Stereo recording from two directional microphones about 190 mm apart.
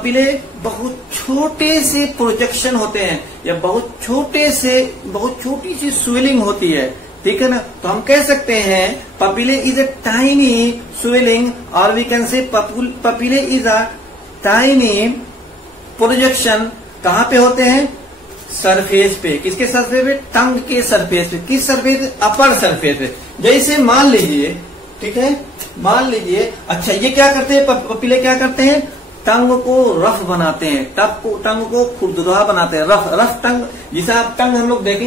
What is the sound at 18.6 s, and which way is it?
Speech, 10° left (ahead or behind).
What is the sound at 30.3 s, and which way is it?
Speech, 10° left (ahead or behind).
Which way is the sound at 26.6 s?
10° left (ahead or behind).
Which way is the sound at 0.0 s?
10° left (ahead or behind).